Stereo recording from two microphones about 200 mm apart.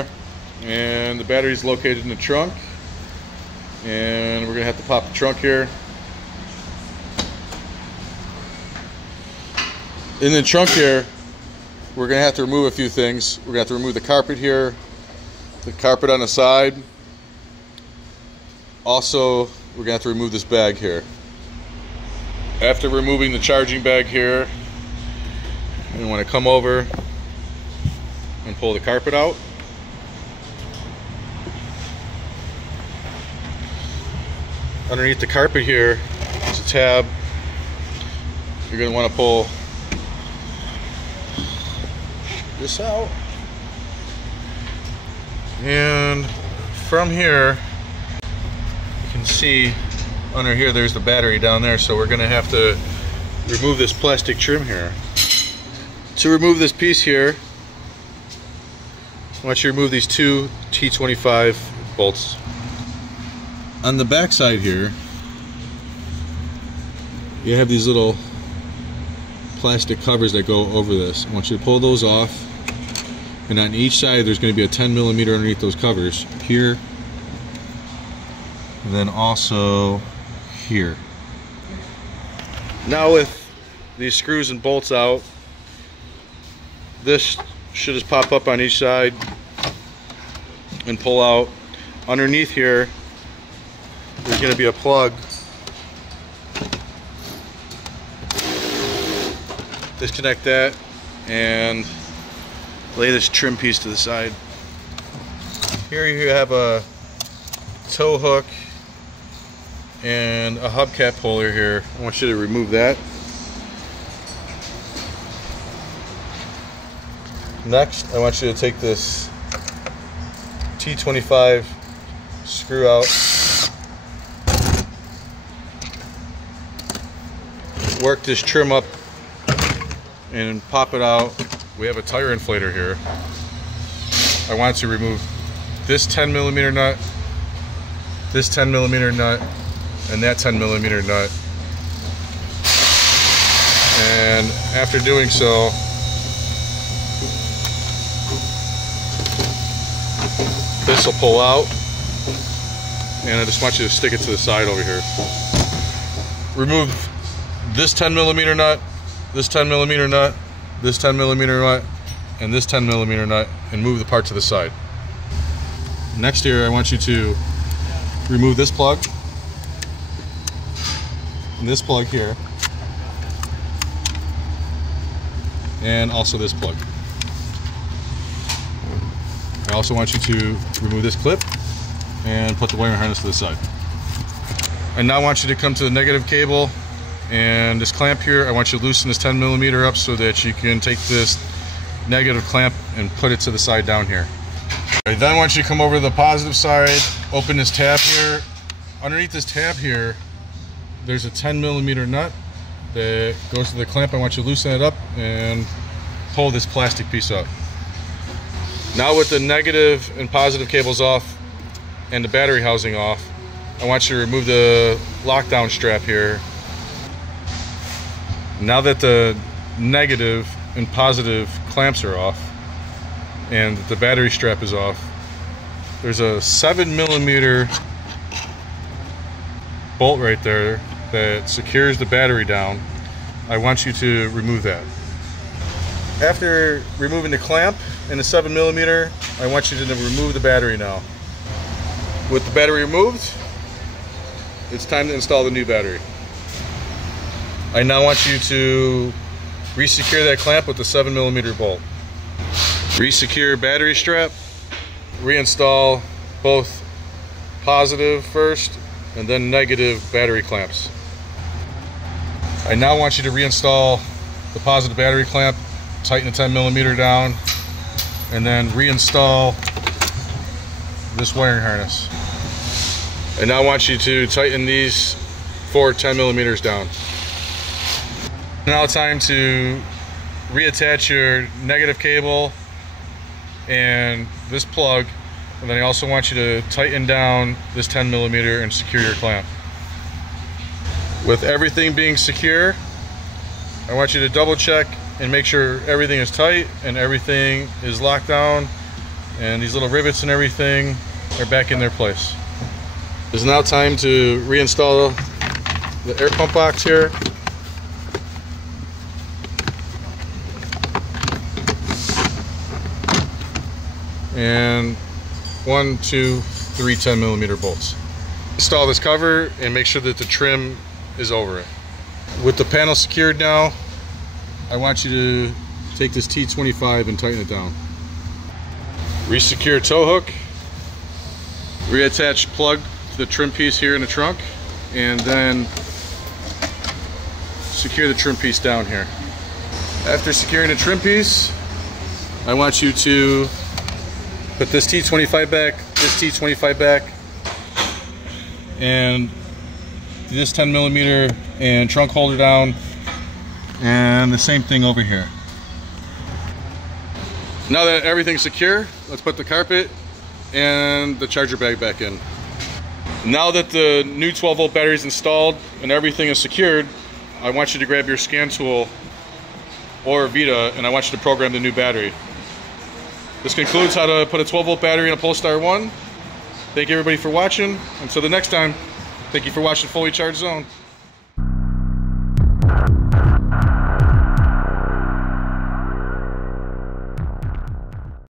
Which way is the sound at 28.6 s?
Centre (ahead or behind).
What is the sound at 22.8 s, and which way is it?
Speech, centre (ahead or behind).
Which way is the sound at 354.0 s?
10° right (ahead or behind).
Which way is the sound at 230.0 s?
5° left (ahead or behind).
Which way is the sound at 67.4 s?
45° left (ahead or behind).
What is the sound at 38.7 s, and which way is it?
Speech, centre (ahead or behind).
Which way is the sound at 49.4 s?
10° left (ahead or behind).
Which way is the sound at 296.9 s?
10° left (ahead or behind).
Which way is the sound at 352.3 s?
35° left (ahead or behind).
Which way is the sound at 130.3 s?
5° right (ahead or behind).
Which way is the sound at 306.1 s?
Centre (ahead or behind).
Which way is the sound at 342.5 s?
25° left (ahead or behind).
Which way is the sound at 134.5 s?
5° left (ahead or behind).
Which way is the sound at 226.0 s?
10° left (ahead or behind).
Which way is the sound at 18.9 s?
Centre (ahead or behind).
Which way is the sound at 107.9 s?
10° right (ahead or behind).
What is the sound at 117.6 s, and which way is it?
Speech, 5° right (ahead or behind).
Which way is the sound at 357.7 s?
5° left (ahead or behind).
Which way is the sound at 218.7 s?
10° left (ahead or behind).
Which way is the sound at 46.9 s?
10° left (ahead or behind).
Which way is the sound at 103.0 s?
10° left (ahead or behind).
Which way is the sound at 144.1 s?
20° left (ahead or behind).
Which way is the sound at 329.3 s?
10° left (ahead or behind).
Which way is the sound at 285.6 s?
10° left (ahead or behind).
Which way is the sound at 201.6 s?
5° right (ahead or behind).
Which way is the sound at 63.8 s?
25° left (ahead or behind).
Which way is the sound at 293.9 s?
10° left (ahead or behind).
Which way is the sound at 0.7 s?
10° right (ahead or behind).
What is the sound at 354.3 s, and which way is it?
Speech, 25° right (ahead or behind).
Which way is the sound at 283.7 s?
10° left (ahead or behind).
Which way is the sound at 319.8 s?
20° left (ahead or behind).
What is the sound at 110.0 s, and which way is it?
Speech, 10° right (ahead or behind).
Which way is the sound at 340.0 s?
15° left (ahead or behind).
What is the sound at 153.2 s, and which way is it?
Speech, 10° left (ahead or behind).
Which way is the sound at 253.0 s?
15° left (ahead or behind).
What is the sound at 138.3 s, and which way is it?
Speech, 15° left (ahead or behind).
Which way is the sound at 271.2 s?
10° left (ahead or behind).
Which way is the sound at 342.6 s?
25° left (ahead or behind).